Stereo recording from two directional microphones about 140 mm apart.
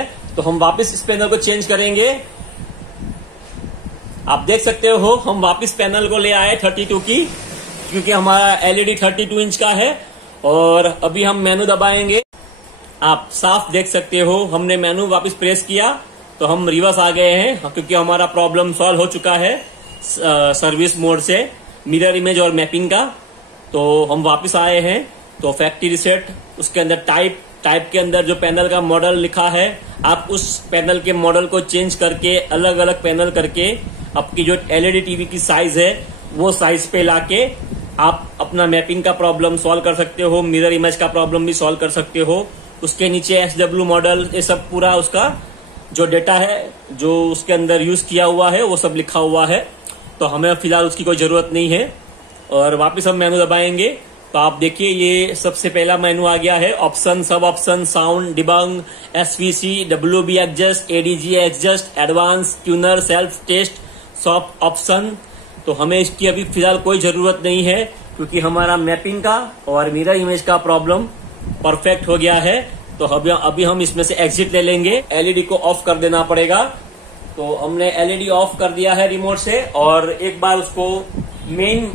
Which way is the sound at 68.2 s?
20° right (ahead or behind).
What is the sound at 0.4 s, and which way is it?
Speech, 30° right (ahead or behind).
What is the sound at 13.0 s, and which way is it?
A man's voice, 45° right (ahead or behind).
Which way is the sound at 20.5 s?
50° right (ahead or behind).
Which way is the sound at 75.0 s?
30° right (ahead or behind).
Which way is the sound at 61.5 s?
45° right (ahead or behind).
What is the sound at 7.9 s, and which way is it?
Speech, 20° right (ahead or behind).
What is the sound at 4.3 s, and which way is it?
A man's voice, 30° right (ahead or behind).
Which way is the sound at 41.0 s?
55° right (ahead or behind).